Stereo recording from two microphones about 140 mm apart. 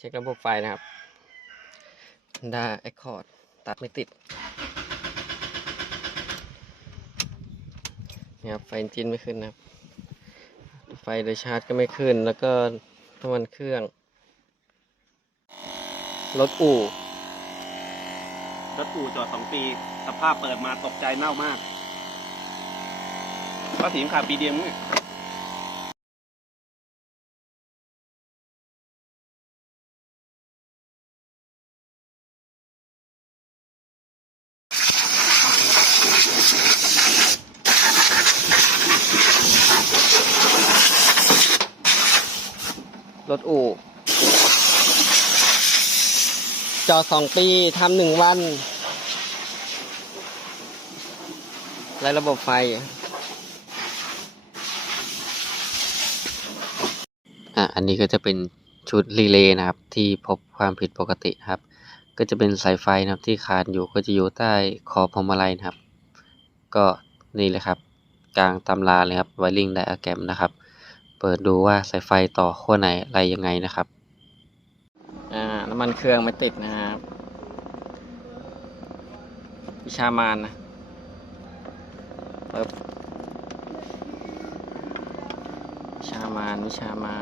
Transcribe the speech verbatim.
เช็คระบบไฟนะครับได้แอคคอร์ดตัดไม่ติดเนี่ยไฟจินไม่ขึ้นนะครับไฟโดยชาร์จก็ไม่ขึ้นแล้วก็น้ำมันเครื่องรถอู่รถอู่จอดสองปีสภาพเปิดมาตกใจเน่ามากภาษีขาดปีเดียวมั้งรถอู่จอดสองปีทำหนึ่งวันและระบบไฟอ่ะอันนี้ก็จะเป็นชุดรีเลย์นะครับที่พบความผิดปกติครับก็จะเป็นสายไฟนะครับที่ขาดอยู่ก็จะอยู่ใต้คอพวงมาลัยนะครับก็นี่เลยครับกลางตำราเลยครับไวริ่งไดอะแกรมนะครับเปิดดูว่าสายไฟต่อขั้วไหนอะไรยังไงนะครับอ่าน้ำมันเครื่องไม่ติดนะครับวิชามานนะปึ๊บวิชามานวิชามาน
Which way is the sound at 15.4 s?
15° right (ahead or behind).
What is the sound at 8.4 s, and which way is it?
Speech, 5° left (ahead or behind).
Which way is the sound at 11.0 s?
5° left (ahead or behind).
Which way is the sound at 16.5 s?
5° right (ahead or behind).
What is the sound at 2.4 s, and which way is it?
Speech, 10° left (ahead or behind).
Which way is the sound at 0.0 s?
10° right (ahead or behind).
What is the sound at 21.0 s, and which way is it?
Speech, 25° right (ahead or behind).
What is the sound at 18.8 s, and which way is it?
Speech, 15° left (ahead or behind).